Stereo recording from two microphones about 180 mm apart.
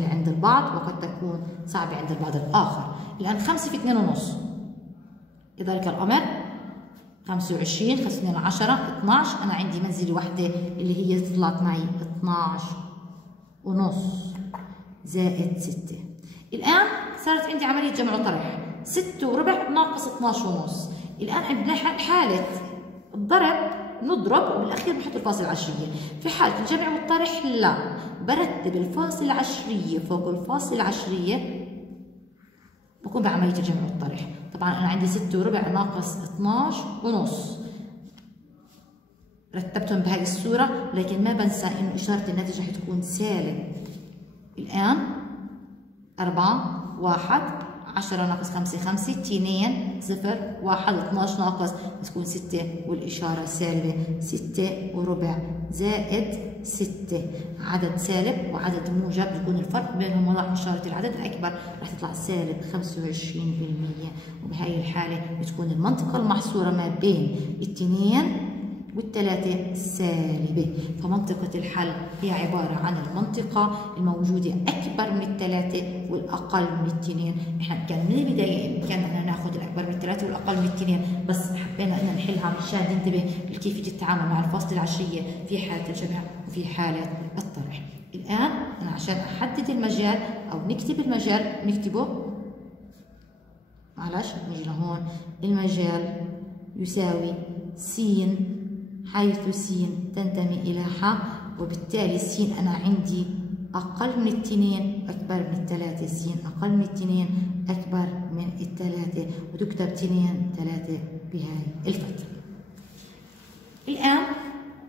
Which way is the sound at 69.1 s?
20° right (ahead or behind).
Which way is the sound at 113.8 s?
40° right (ahead or behind).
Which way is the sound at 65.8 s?
20° right (ahead or behind).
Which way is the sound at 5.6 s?
30° right (ahead or behind).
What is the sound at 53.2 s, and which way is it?
A woman's voice, 20° right (ahead or behind).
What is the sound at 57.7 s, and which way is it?
A woman's voice, 25° right (ahead or behind).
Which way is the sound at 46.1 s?
35° right (ahead or behind).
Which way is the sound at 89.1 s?
35° right (ahead or behind).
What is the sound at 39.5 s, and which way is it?
A woman's voice, 35° right (ahead or behind).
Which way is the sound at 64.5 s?
35° right (ahead or behind).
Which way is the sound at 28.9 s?
30° right (ahead or behind).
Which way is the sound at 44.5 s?
35° right (ahead or behind).